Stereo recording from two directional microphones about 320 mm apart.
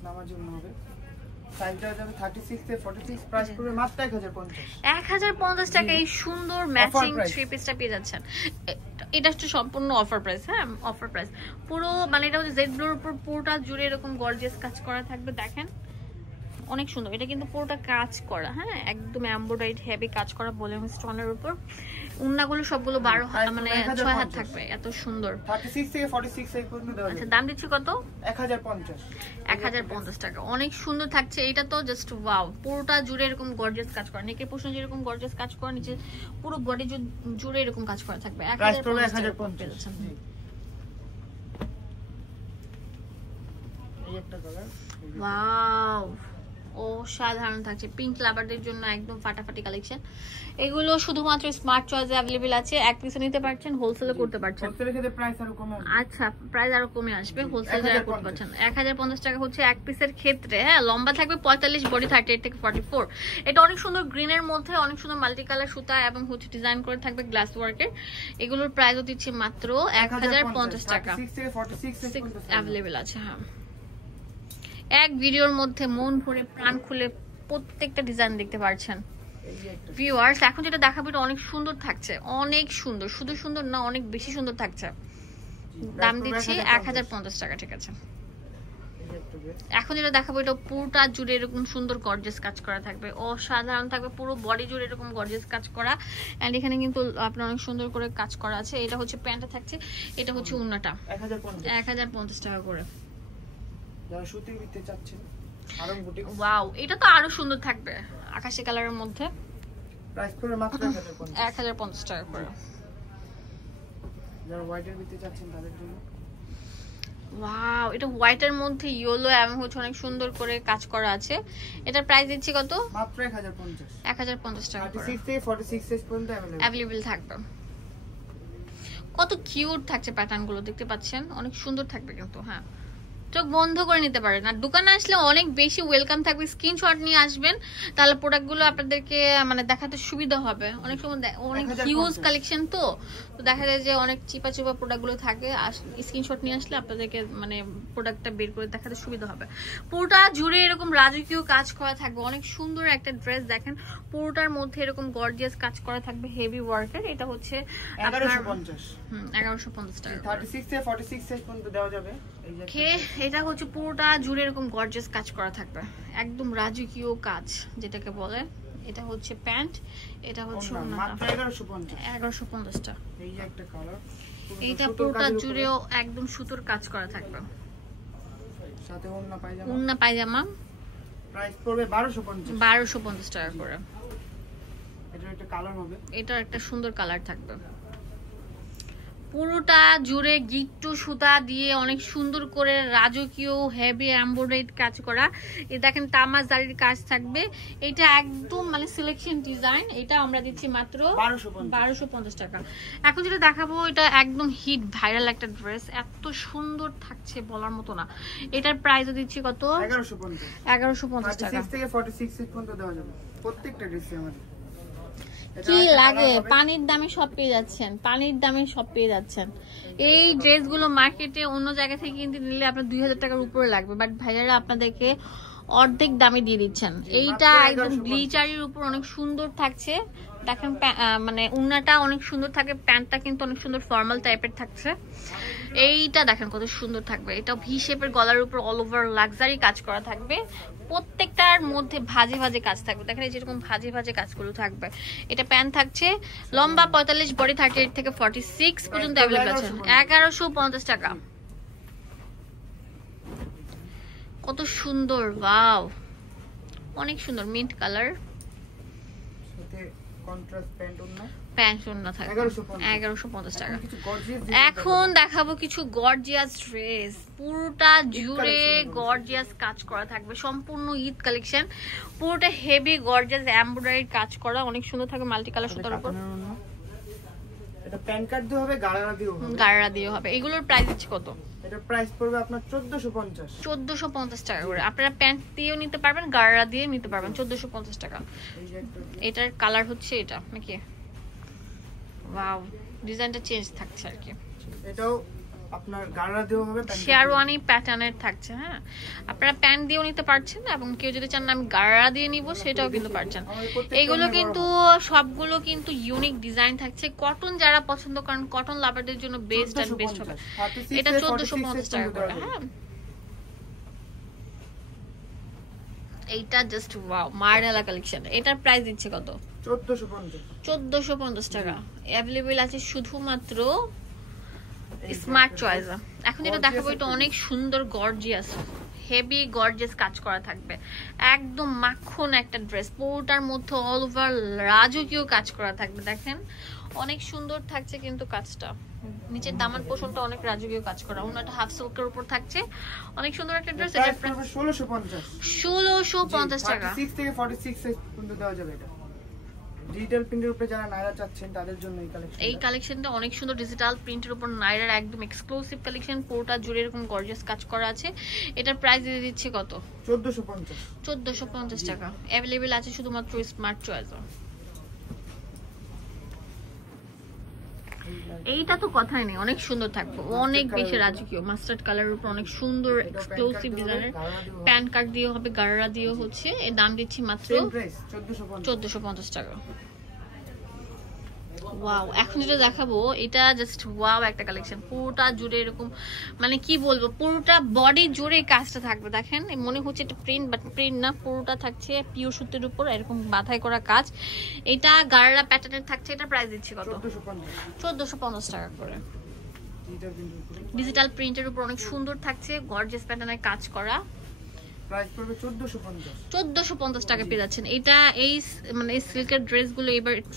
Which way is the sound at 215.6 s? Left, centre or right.
Centre.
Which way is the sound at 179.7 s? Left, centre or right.
Centre.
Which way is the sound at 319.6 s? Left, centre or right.
Centre.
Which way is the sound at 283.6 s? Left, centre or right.
Centre.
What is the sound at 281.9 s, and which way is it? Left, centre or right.
Speech, centre.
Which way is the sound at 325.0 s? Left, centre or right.
Centre.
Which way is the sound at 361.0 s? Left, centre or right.
Centre.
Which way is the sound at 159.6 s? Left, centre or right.
Centre.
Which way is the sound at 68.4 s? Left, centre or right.
Centre.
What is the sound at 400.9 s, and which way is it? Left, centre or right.
A woman's voice, centre.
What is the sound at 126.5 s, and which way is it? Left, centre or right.
Speech, centre.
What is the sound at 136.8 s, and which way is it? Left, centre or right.
A woman's voice, centre.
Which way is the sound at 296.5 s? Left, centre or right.
Centre.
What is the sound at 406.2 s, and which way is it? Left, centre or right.
A woman's voice, centre.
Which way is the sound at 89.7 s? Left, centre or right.
Centre.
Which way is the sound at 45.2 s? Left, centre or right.
Centre.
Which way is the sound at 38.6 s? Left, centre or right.
Centre.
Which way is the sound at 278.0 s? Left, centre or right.
Centre.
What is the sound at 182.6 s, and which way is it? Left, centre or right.
Speech, centre.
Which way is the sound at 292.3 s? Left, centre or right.
Centre.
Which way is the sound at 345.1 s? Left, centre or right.
Centre.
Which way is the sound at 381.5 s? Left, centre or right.
Centre.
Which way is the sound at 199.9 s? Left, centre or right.
Right.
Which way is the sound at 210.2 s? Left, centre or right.
Centre.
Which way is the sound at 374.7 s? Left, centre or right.
Centre.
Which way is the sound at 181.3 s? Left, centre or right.
Centre.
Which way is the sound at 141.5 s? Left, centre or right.
Centre.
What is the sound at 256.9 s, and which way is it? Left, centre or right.
A woman's voice, centre.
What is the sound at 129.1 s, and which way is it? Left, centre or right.
Speech, centre.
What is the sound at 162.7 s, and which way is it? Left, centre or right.
A woman's voice, centre.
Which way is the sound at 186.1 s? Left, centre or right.
Centre.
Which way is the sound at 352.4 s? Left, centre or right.
Centre.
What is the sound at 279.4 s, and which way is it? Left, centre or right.
A woman's voice, centre.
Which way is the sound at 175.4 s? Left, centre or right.
Centre.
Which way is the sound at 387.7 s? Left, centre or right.
Centre.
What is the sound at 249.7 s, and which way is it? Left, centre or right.
A woman's voice, centre.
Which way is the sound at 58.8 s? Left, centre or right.
Centre.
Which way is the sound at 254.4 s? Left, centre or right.
Centre.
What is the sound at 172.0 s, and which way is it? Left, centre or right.
A woman's voice, centre.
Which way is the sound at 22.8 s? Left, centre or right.
Centre.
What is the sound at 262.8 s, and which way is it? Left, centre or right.
A woman's voice, centre.